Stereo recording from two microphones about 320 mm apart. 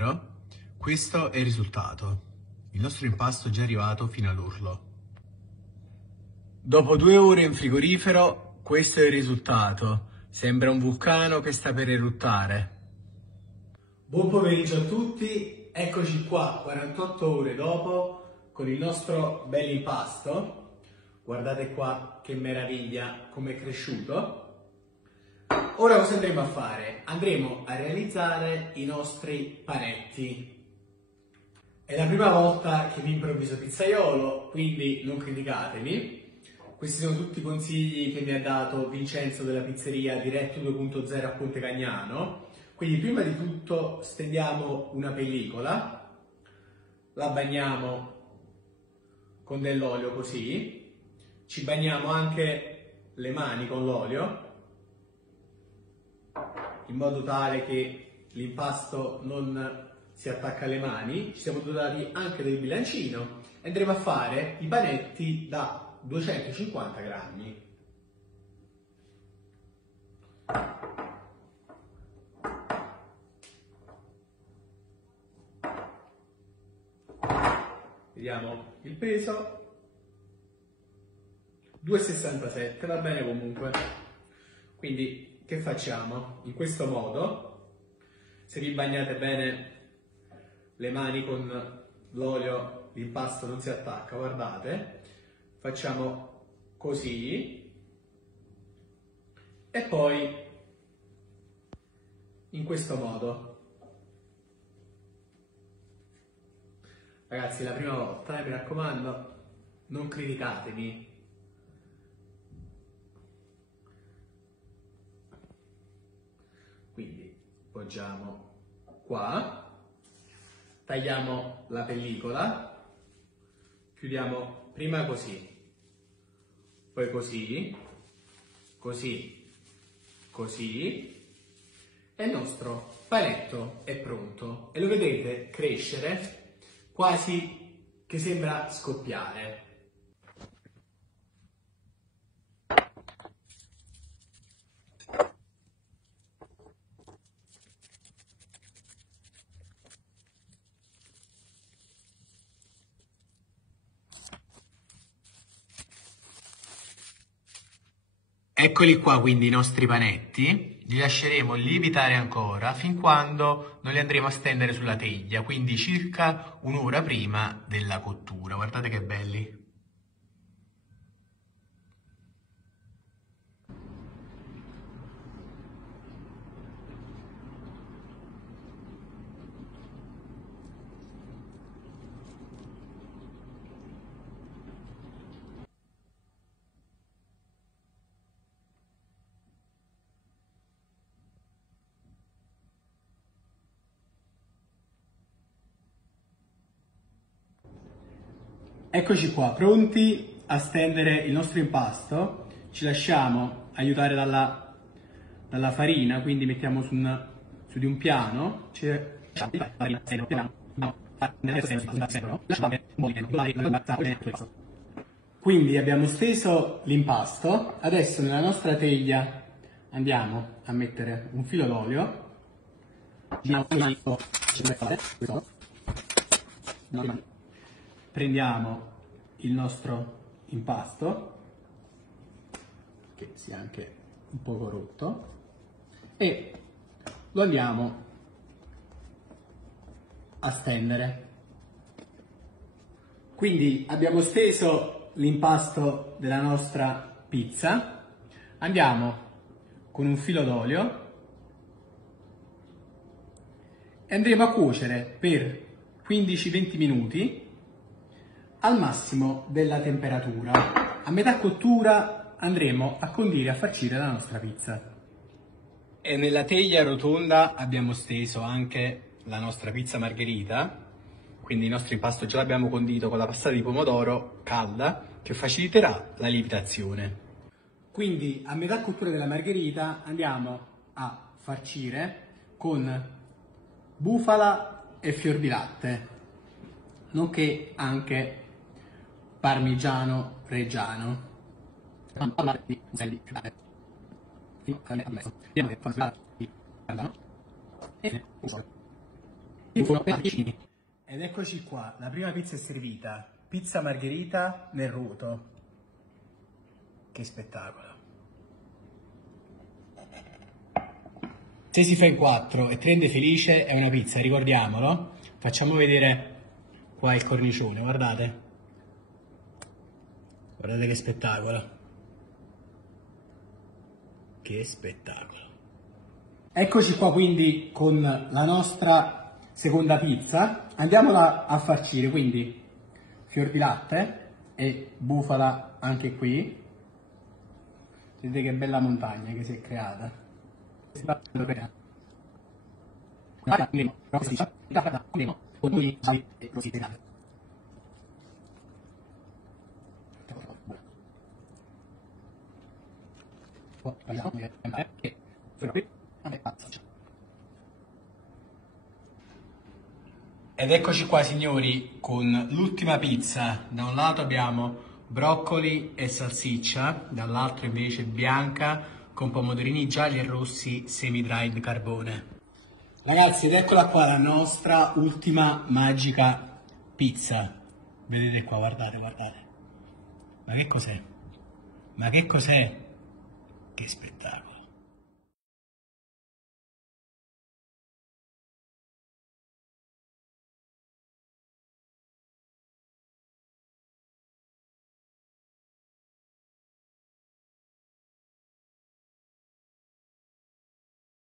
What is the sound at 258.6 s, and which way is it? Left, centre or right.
A man's voice, centre.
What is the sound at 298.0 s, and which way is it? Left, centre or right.
Speech, centre.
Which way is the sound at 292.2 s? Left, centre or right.
Centre.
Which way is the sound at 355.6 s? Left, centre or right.
Centre.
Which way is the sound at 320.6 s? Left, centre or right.
Right.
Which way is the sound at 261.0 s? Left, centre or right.
Centre.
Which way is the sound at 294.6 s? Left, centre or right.
Centre.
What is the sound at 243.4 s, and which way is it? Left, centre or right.
A man's voice, centre.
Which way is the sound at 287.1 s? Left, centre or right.
Centre.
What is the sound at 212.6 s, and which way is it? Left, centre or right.
A man's voice, centre.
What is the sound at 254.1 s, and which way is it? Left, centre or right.
A man's voice, centre.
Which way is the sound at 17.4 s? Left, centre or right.
Centre.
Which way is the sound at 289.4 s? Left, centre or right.
Centre.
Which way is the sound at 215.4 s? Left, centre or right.
Centre.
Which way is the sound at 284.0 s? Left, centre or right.
Centre.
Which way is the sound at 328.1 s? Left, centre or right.
Centre.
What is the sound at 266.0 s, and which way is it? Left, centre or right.
A man's voice, centre.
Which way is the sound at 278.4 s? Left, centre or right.
Centre.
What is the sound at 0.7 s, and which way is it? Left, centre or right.
A man's voice, centre.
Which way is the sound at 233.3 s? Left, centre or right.
Centre.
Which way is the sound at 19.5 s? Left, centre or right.
Centre.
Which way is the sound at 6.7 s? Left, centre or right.
Centre.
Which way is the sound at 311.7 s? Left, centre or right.
Right.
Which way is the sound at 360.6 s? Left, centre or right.
Centre.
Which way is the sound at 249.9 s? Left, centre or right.
Centre.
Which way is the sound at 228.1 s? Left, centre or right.
Centre.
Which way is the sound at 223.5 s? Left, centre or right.
Centre.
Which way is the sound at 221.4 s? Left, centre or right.
Centre.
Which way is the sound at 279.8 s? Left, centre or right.
Centre.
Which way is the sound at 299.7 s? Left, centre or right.
Centre.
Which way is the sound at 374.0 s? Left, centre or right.
Right.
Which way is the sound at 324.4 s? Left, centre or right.
Right.